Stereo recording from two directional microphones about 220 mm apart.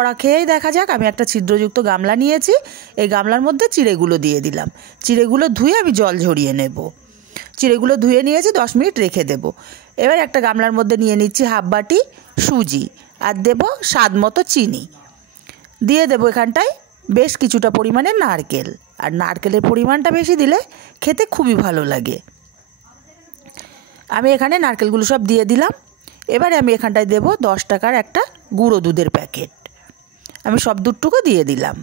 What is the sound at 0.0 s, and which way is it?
A woman's voice, 45° right (ahead or behind).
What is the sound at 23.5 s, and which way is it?
A woman's voice, 45° right (ahead or behind).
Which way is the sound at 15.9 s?
45° right (ahead or behind).